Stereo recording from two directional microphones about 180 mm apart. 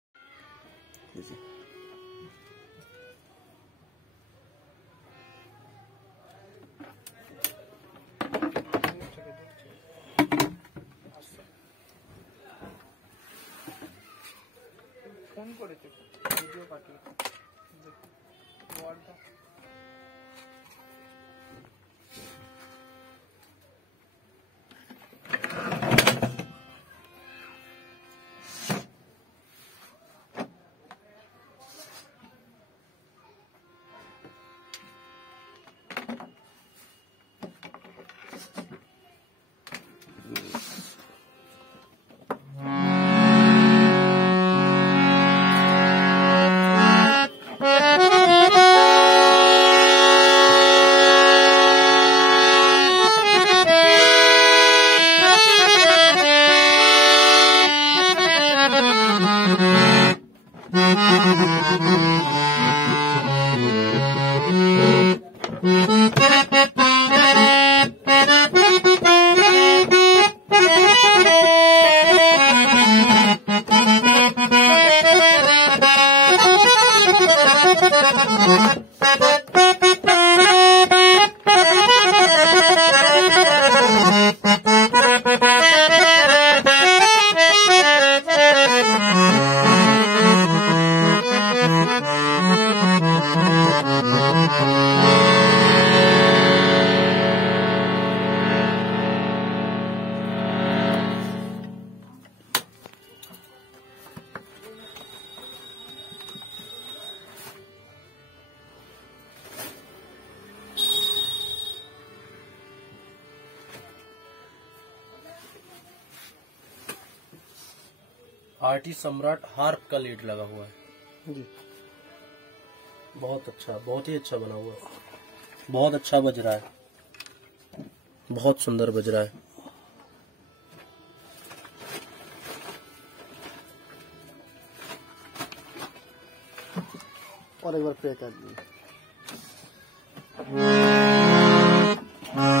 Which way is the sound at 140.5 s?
15° right (ahead or behind).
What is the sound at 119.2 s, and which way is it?
Speech, 70° right (ahead or behind).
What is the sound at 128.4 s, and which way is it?
Speech, 60° right (ahead or behind).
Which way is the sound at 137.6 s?
25° left (ahead or behind).